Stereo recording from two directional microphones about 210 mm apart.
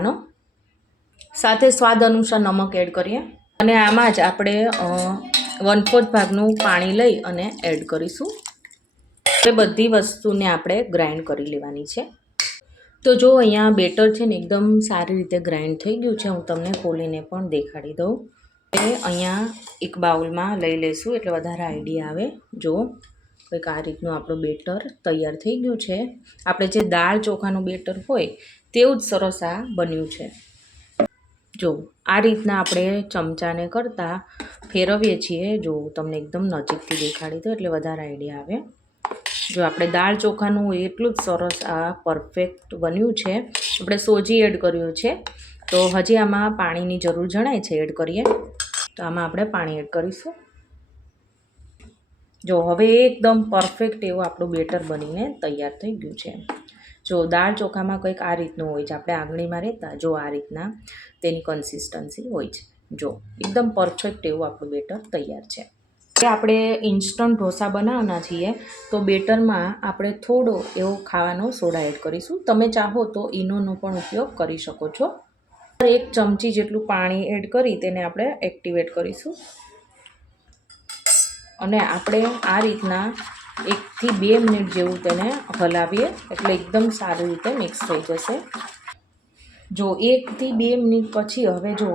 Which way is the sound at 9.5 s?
5° left (ahead or behind).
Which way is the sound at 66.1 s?
5° right (ahead or behind).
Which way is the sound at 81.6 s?
15° right (ahead or behind).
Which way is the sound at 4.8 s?
15° right (ahead or behind).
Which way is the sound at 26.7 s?
5° left (ahead or behind).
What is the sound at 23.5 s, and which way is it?
Speech, 20° left (ahead or behind).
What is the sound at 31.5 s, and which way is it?
Speech, 5° right (ahead or behind).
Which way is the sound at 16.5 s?
5° left (ahead or behind).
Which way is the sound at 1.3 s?
10° left (ahead or behind).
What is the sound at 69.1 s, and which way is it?
Speech, 10° right (ahead or behind).